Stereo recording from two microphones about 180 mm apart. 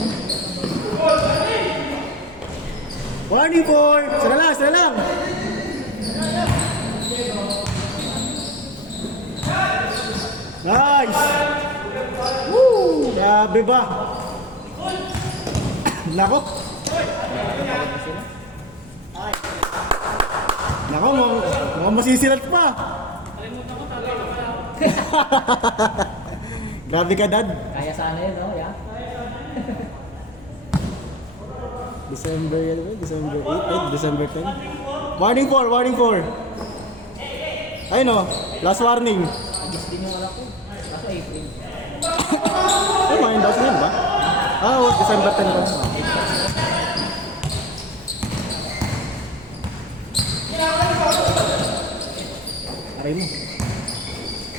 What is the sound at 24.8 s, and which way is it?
Speech, 45° left (ahead or behind).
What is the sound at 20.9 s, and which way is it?
A man's voice, 50° right (ahead or behind).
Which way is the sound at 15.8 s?
50° right (ahead or behind).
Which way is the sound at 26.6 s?
35° left (ahead or behind).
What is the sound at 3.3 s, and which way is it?
A man's voice, 50° left (ahead or behind).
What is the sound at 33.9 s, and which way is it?
Speech, 35° left (ahead or behind).